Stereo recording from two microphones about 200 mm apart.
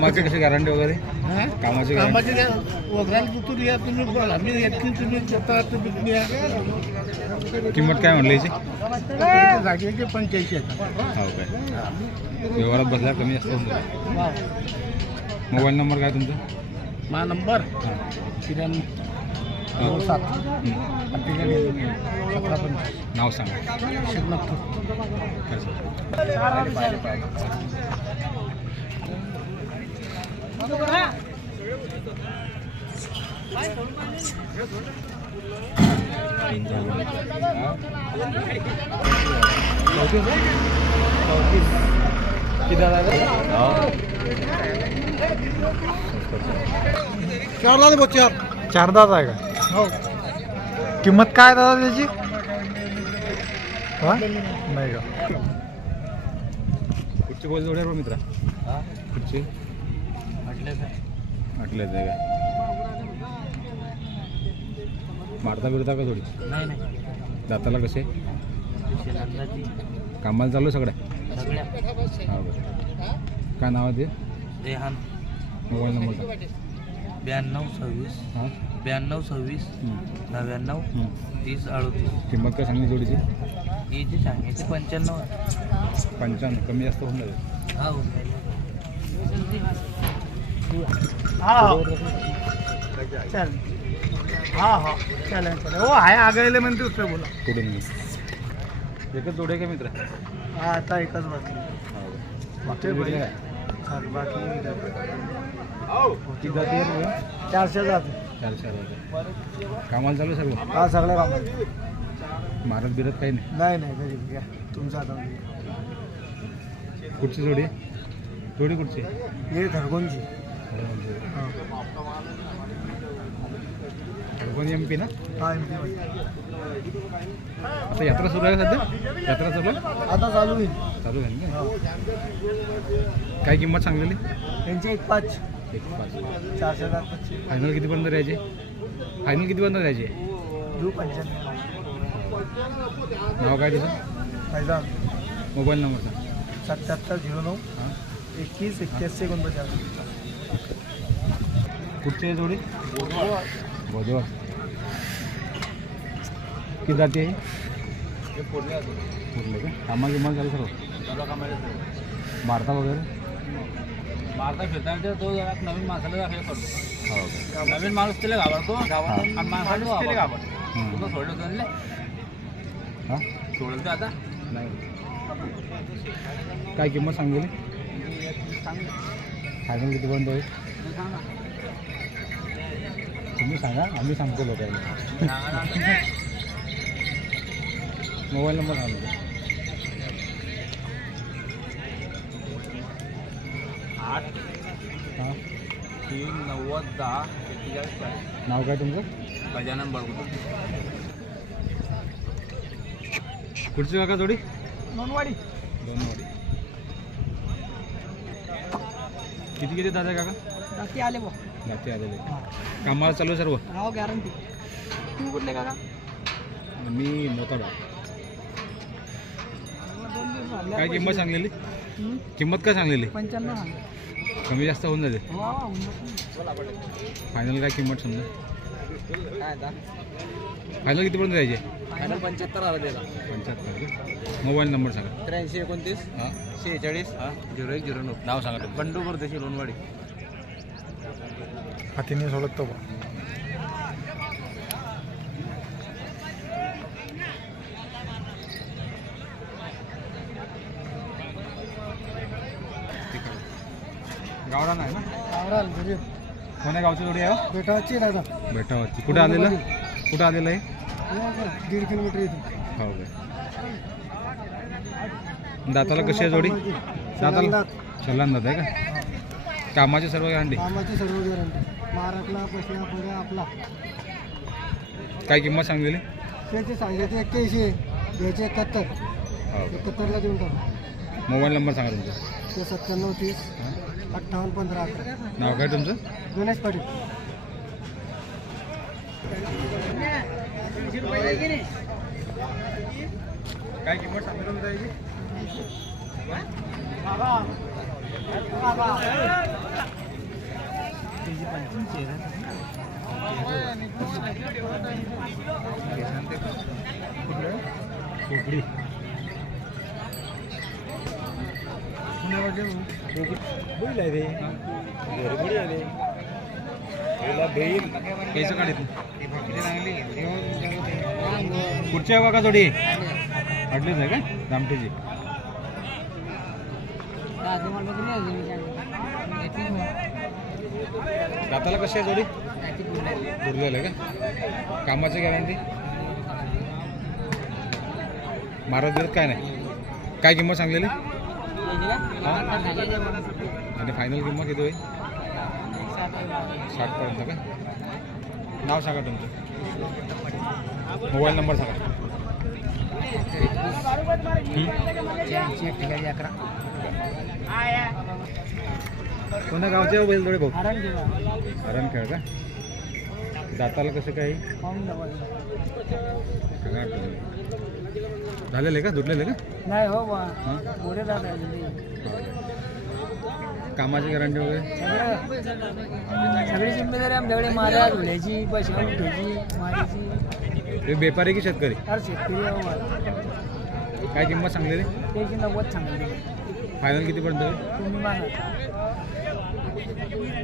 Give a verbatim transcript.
कामाची कशी गॅरंटी वगैरे कामाची कामाची वगैरे तुम्ही या तुम्ही बोला मी इतकी तुम्ही देता तुम्ही किंमत काय म्हणली याची जागेचे पंच्याऐंशी हो काय व्यवहारात बसल्या कमी असतो मोबाईल नंबर काय तुमचा माझा नंबर त्र्याण्णव सात सतरा पंचवीस नाव सांगा शिवनाथ चार दादा बो चार चार दादा आहे का हो किंमत काय दादा त्याची हा नाही का कुठची बोल जोड्या रो मित्रा कुठची म्हटल्याच आहे का मारता बिरता का थोडी नाही नाही दाताला कसे कामाला चालू सगळ्या सगळ्या हो काय नाव आहे ते रेहान मोबाईल नंबर ब्याण्णव सव्वीस हां ब्याण्णव सव्वीस नव्याण्णव तीस अडतीस किंमत काय सांगली जोडीची याची सांगायची पंच्याण्णव पंच्याण्णव कमी जास्त होऊन जाईल हो हाँ चल हाँ हाँ चलें चलें वो आहे आगळले म्हणते उससे बोला कुठून एकच जोडे का मित्र हा आता एकच बाकी बाकी किती जाते चारशे जाते चारशे जाते कामाला चालू सर्व हा सगळं कामाला मारत बिरत काही नाही नाही नाही घरी घ्या तुमचं आता कुठची जोडी जोडी कुठची हे खरगोनची खरगोन एम पी ना हा एम पी आता यात्रा सुरू आहे सध्या यात्रा चालू आहे आता चालू आहे चालू आहे ना काय किंमत सांगलेली त्यांची एक पाच एक पाच चारशे फायनल कितीपर्यंत राहायचे फायनल कितीपर्यंत राहायचे देऊ पंच्याण्णव नाव काय तुझं फैजान मोबाईल नंबर सांग सत्याहत्तर झिरो नऊ एकवीस एक्क्याऐंशी एकोणपचास कुठची जोडी भोजवा किती जाती आहे पूर्ण पूर्ण का कामा किंमत झाली सर्व कामाला मारता वगैरे मारता फिरता तो नवीन माणसाला दाखल करतो हो नवीन माणूस तिला घाबरतो आणि माणसाला तिला घाबरतो तुला सोडलं चालले हां सोडलं आता नाही काय किंमत सांगली फायनल किती पर्यंत होईल तुम्ही सांगा आम्ही सांगतो लोकांना मोबाईल नंबर सांगा आठ हां तीन नव्वद दहा एक्केचाळीस नाव काय तुमचं गजानन बळगुटे कुठची काका जोडी दोनवाडी दोनवाडी किती किती दादा काका जाती आले बो जाती आलेले कामाला चालू सर्व हो गॅरंटी तुम्ही कुठले काका? मी मोताडा. काय किंमत सांगलेली? किंमत काय सांगलेली? पंच्याण्णव. कमी जास्त होऊन जाते. फायनल काय किंमत समजा? फायनल कितीपर्यंत द्यायचे? फायनल पंच्याहत्तर हजार द्यायला. पंच्याहत्तर. मोबाईल नंबर सांगा. त्र्याऐंशी एकोणतीस हां शेहेचाळीस हां झिरो एक झिरो नऊ. नाव सांगा. बंडू परदेशी लोणवाडी. हातीने सोडतो बा. गावरान आहे ना? गावरान. कोण्या गावची जोडी आहे? बेटावाची राजा. बेटावाची. कुठं आलेलं? कुठं आलेलं आहे? दीड किलोमीटर इथून. हो काय. दाताला कशी आहे जोडी? दाताला चलन दात आहे का? कामाची सर्व गॅरंटी? कामाची सर्व गॅरंटी. महाराष्ट्राला बसला पुढे आपला. काय किंमत सांगलेली? त्याची सांगायची एक्क्याऐंशी द्यायची एकाहत्तर. हो एकाहत्तरला देऊन टाका. मोबाईल नंबर सांगा तुमचा. ते सत्त्याण्णव तीस अठ्ठावन्न पंधरा अकरा. नाव काय तुमचं? गणेश पाटील. काय किंमत सांगितलं जायची? कोकडी. बैल आहे रे. बैल आहे रे. बैल कैसे काढत? पुढच्या आहे बघा जोडी. अडलीच आहे का दामटेची? दाताला कशी आहे जोडी? दुर्लेल आहे का? कामाची गॅरंटी? मारत देत काय नाही. काय किंमत सांगलेली? आणि फायनल किंमत किती होईल? साठ पर्यंत का? नाव सांगा तुमचं. मोबाईल नंबर सांगा. अकरा. कोणत्या गावचे बैल थोडे भाऊ? हरणखेळ का? दाताला कसं काही झालेलं आहे का? धुतलेलं आहे का? नाही हो बा. कामाची गॅरंटी वगैरे सगळी जिम्मेदारी आमच्याकडे. माझ्या धुण्याची पैसे उठायची माझ्याची. व्यापारी की शेतकरी? शेतकरी. काय किंमत सांगलेली? त्याची नव्वद सांगलेली. फायनल कितीपर्यंत? तुम्ही मागा.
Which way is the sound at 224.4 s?
60° left (ahead or behind).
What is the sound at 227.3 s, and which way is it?
Speech, 60° left (ahead or behind).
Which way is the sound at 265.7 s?
60° left (ahead or behind).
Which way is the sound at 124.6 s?
50° right (ahead or behind).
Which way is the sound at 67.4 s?
55° right (ahead or behind).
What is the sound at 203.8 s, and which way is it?
Speech, 60° left (ahead or behind).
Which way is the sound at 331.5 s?
50° left (ahead or behind).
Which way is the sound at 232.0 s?
45° right (ahead or behind).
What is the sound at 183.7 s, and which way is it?
Speech, 45° right (ahead or behind).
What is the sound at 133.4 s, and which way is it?
Speech, 65° right (ahead or behind).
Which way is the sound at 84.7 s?
10° right (ahead or behind).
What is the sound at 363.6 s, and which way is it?
Speech, 40° right (ahead or behind).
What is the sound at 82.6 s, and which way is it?
Speech, 55° right (ahead or behind).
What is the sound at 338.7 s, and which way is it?
A man's voice, 60° left (ahead or behind).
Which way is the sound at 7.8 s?
60° left (ahead or behind).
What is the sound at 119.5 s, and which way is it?
Speech, 10° right (ahead or behind).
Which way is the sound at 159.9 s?
35° right (ahead or behind).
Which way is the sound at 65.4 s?
55° right (ahead or behind).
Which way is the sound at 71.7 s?
50° left (ahead or behind).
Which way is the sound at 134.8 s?
10° right (ahead or behind).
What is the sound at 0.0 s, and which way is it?
A man's voice, 60° left (ahead or behind).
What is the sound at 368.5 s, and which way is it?
A man's voice, 55° right (ahead or behind).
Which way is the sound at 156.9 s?
45° right (ahead or behind).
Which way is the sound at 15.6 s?
55° left (ahead or behind).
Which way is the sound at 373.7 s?
55° right (ahead or behind).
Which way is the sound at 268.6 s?
45° left (ahead or behind).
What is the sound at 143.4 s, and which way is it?
A man's voice, 60° right (ahead or behind).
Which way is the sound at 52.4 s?
60° left (ahead or behind).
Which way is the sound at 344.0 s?
60° left (ahead or behind).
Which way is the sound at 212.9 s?
60° left (ahead or behind).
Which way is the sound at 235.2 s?
50° right (ahead or behind).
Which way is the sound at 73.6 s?
55° right (ahead or behind).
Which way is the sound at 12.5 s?
60° left (ahead or behind).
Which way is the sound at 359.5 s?
45° right (ahead or behind).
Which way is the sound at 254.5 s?
55° left (ahead or behind).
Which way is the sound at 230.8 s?
65° left (ahead or behind).